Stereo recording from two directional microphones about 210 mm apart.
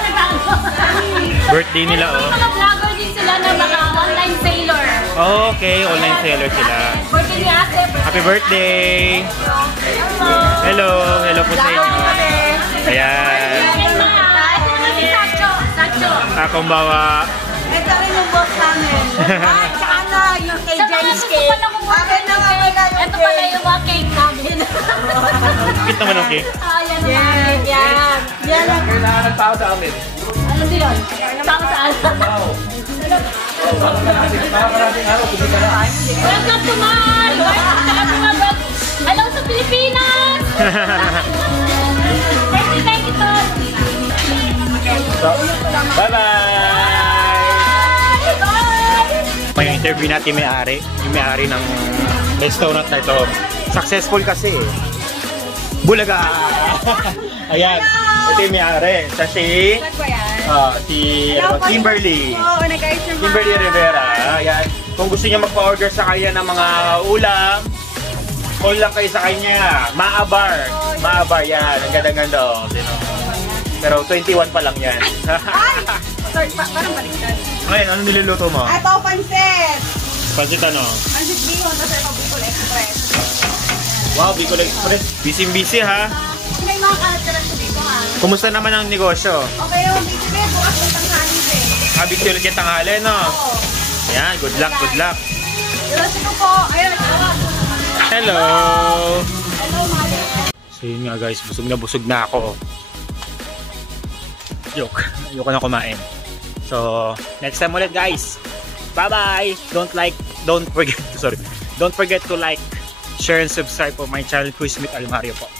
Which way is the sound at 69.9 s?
10° left (ahead or behind).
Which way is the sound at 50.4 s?
10° left (ahead or behind).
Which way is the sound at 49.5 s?
Centre (ahead or behind).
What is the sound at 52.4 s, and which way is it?
Speech, 35° right (ahead or behind).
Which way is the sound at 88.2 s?
15° right (ahead or behind).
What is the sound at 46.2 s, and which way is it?
Music, 20° left (ahead or behind).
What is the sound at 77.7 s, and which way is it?
Speech, 20° right (ahead or behind).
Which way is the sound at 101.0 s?
Centre (ahead or behind).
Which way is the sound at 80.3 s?
35° right (ahead or behind).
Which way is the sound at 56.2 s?
20° left (ahead or behind).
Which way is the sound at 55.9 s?
5° left (ahead or behind).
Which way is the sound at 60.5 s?
20° left (ahead or behind).